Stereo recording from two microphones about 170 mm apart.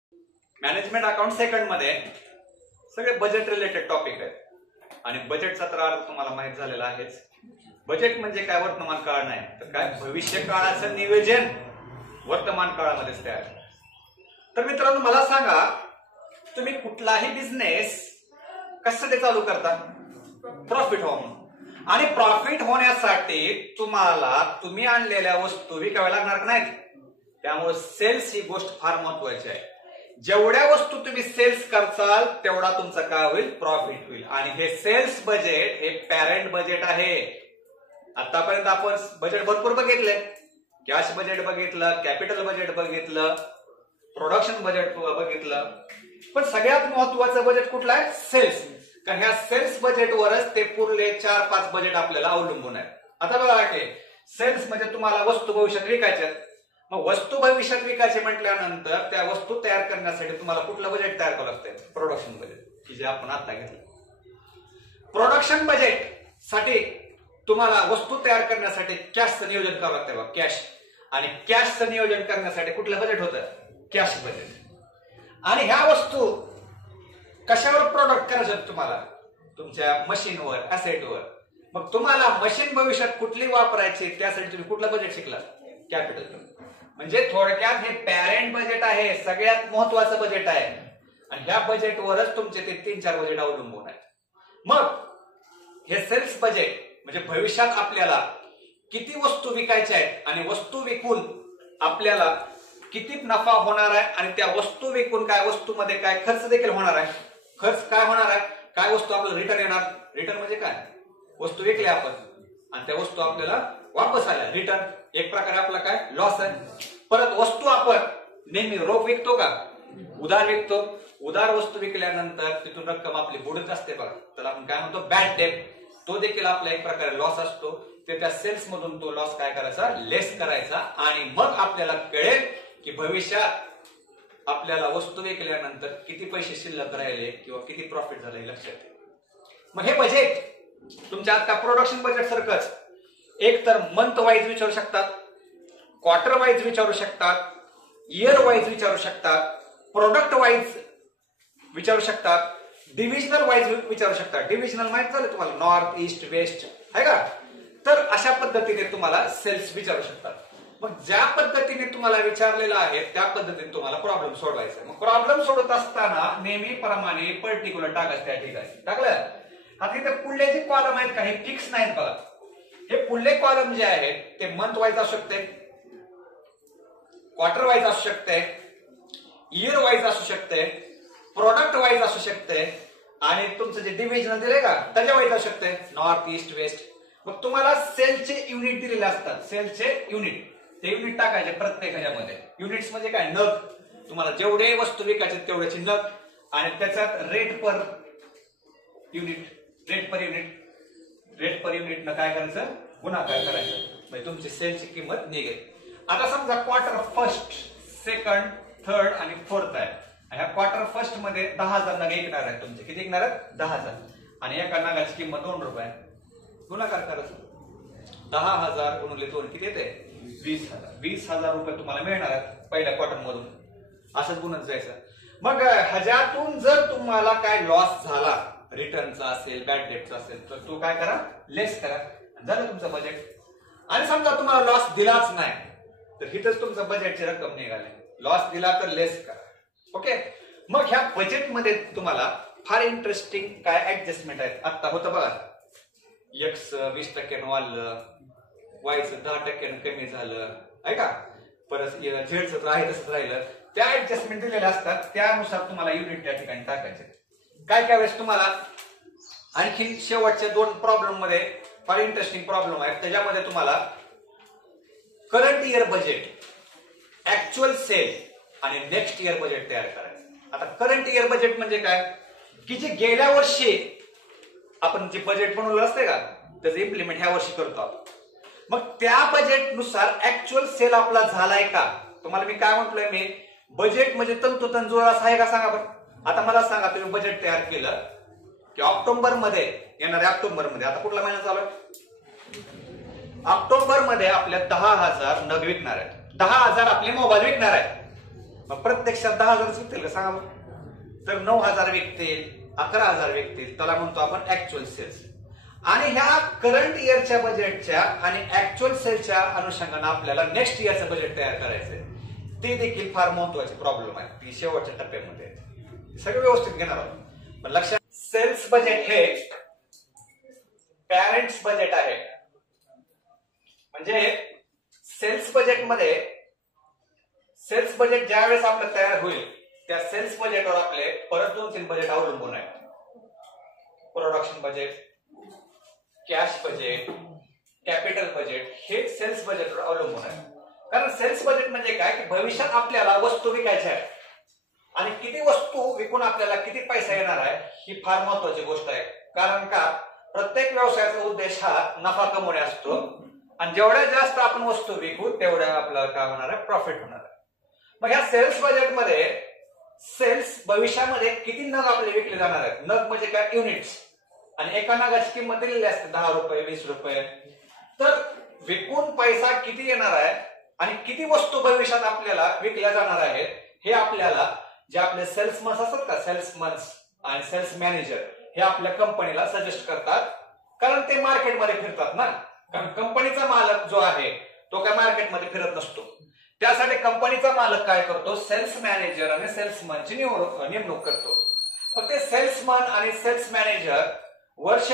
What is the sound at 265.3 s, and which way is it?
Speech, 25° right (ahead or behind).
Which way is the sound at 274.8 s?
10° right (ahead or behind).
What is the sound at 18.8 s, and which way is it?
A man's voice, 20° right (ahead or behind).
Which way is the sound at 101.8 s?
10° right (ahead or behind).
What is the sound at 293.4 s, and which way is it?
A man's voice, 20° right (ahead or behind).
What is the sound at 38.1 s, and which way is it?
Speech, 20° right (ahead or behind).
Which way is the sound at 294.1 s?
Centre (ahead or behind).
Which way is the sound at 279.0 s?
15° right (ahead or behind).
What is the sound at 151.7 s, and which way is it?
A man's voice, 10° right (ahead or behind).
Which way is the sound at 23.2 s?
15° right (ahead or behind).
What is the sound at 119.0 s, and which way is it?
A man's voice, 10° right (ahead or behind).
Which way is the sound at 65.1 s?
20° right (ahead or behind).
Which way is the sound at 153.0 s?
20° right (ahead or behind).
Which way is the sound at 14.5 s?
15° right (ahead or behind).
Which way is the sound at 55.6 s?
5° right (ahead or behind).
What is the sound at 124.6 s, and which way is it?
A man's voice, 25° right (ahead or behind).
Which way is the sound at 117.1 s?
20° right (ahead or behind).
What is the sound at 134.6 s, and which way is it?
A man's voice, 25° right (ahead or behind).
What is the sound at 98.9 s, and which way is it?
A man's voice, 25° right (ahead or behind).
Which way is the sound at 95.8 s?
25° right (ahead or behind).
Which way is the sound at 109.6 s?
30° right (ahead or behind).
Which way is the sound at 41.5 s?
15° right (ahead or behind).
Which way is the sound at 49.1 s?
25° right (ahead or behind).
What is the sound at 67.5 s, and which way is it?
A man's voice, 30° right (ahead or behind).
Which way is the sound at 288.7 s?
20° right (ahead or behind).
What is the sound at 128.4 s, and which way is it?
A man's voice, 25° right (ahead or behind).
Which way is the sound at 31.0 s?
5° right (ahead or behind).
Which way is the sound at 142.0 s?
15° left (ahead or behind).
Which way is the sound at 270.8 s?
20° right (ahead or behind).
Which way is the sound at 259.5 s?
25° right (ahead or behind).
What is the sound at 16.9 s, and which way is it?
A man's voice, 15° right (ahead or behind).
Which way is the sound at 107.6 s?
30° right (ahead or behind).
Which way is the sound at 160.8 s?
25° right (ahead or behind).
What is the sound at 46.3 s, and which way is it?
Speech, centre (ahead or behind).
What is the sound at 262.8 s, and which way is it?
Speech, 25° right (ahead or behind).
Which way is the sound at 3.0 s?
15° right (ahead or behind).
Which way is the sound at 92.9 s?
25° right (ahead or behind).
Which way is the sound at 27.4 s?
15° right (ahead or behind).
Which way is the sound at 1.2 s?
15° right (ahead or behind).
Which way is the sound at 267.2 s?
20° right (ahead or behind).